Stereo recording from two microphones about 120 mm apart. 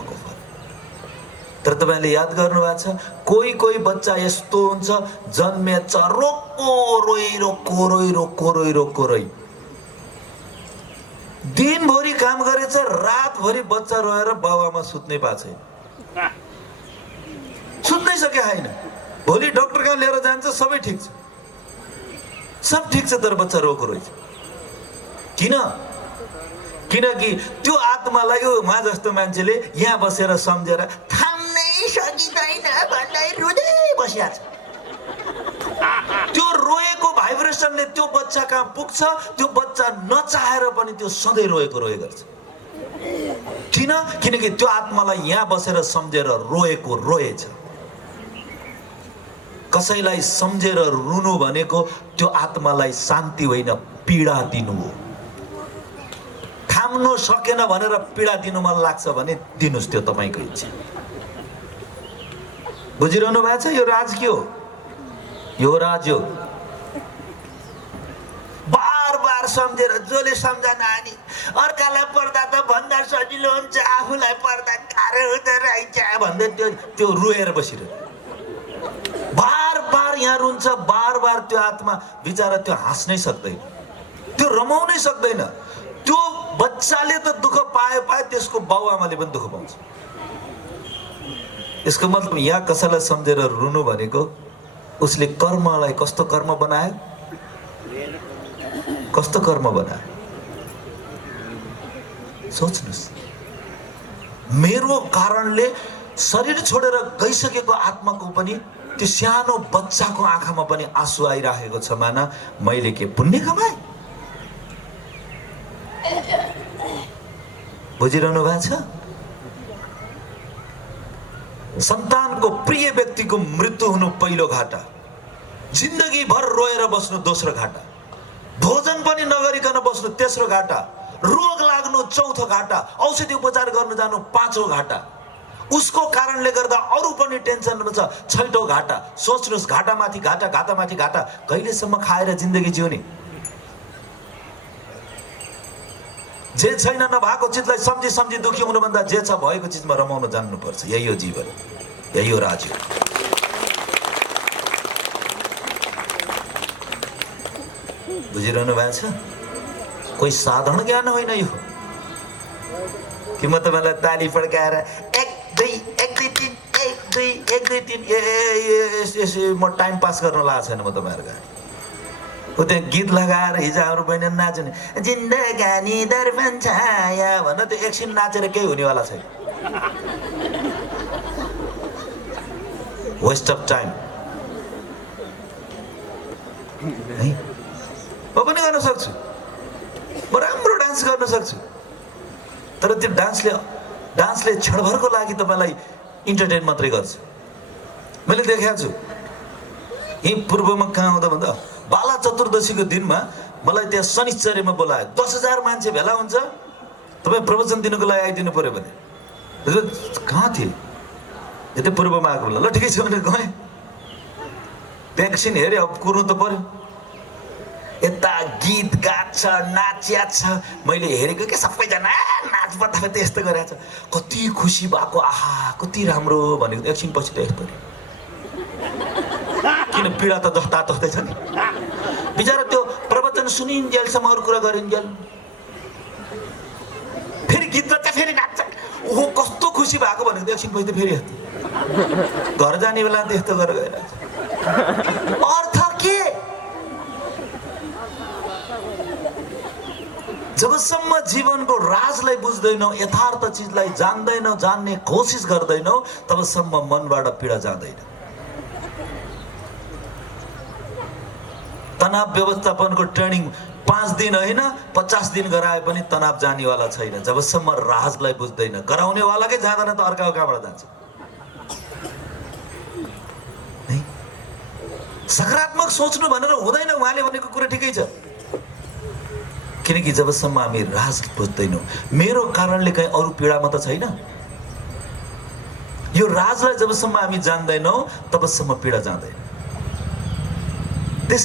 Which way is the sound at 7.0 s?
65° left (ahead or behind).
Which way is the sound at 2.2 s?
65° left (ahead or behind).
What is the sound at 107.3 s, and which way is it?
A man's voice, 65° left (ahead or behind).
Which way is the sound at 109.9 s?
65° left (ahead or behind).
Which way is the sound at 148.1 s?
65° left (ahead or behind).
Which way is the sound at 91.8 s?
65° left (ahead or behind).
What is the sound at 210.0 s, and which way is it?
A man's voice, 65° left (ahead or behind).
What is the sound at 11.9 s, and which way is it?
A man's voice, 65° left (ahead or behind).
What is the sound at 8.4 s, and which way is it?
A man's voice, 65° left (ahead or behind).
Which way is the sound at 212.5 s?
65° left (ahead or behind).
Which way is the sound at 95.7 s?
65° left (ahead or behind).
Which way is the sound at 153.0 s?
60° left (ahead or behind).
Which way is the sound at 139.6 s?
65° left (ahead or behind).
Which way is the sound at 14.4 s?
65° left (ahead or behind).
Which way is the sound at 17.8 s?
65° left (ahead or behind).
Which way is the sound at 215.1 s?
65° left (ahead or behind).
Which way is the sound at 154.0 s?
50° left (ahead or behind).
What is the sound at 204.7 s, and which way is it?
A man's voice, 65° left (ahead or behind).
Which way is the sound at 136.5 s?
65° left (ahead or behind).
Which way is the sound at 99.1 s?
65° left (ahead or behind).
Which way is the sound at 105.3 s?
65° left (ahead or behind).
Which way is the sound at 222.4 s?
65° left (ahead or behind).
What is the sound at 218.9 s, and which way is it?
A man's voice, 65° left (ahead or behind).